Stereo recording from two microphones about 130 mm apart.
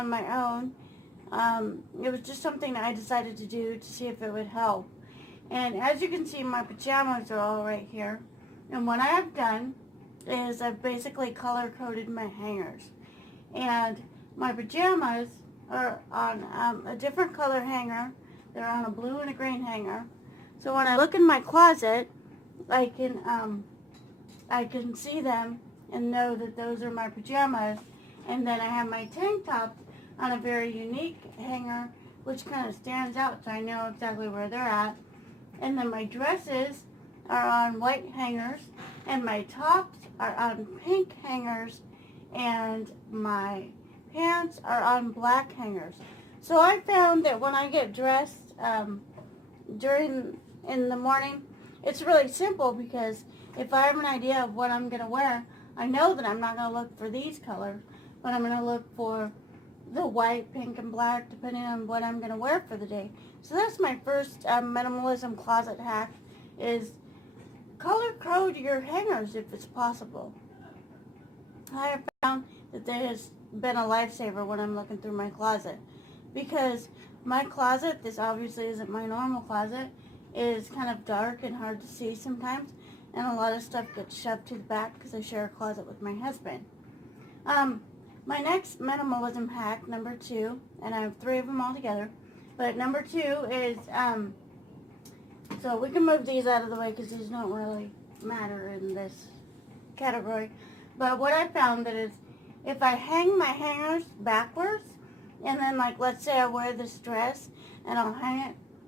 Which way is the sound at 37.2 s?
35° left (ahead or behind).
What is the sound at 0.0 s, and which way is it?
A woman's voice, 20° left (ahead or behind).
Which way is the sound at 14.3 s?
20° left (ahead or behind).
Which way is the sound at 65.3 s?
25° left (ahead or behind).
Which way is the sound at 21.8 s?
20° left (ahead or behind).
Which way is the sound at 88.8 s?
35° left (ahead or behind).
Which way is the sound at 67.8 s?
25° left (ahead or behind).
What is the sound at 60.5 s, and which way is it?
A woman's voice, 30° left (ahead or behind).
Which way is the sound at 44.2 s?
25° left (ahead or behind).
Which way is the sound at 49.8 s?
30° left (ahead or behind).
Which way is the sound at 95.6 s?
35° left (ahead or behind).